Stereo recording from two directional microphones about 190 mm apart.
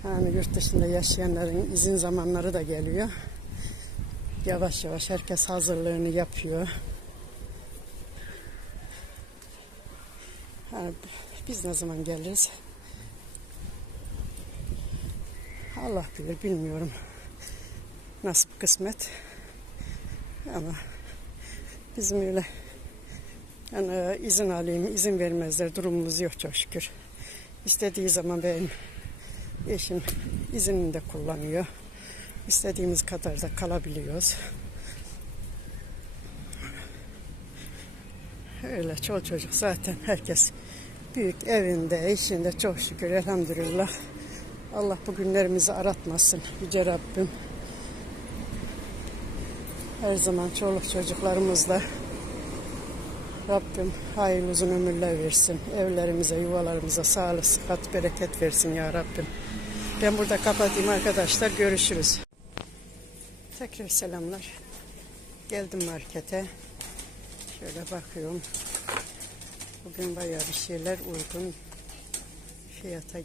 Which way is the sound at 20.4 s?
15° right (ahead or behind).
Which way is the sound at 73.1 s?
Centre (ahead or behind).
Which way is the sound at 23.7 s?
10° right (ahead or behind).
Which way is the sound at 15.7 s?
15° right (ahead or behind).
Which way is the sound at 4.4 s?
20° right (ahead or behind).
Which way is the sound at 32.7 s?
15° right (ahead or behind).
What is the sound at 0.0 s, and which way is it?
Speech, 20° right (ahead or behind).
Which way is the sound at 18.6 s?
10° right (ahead or behind).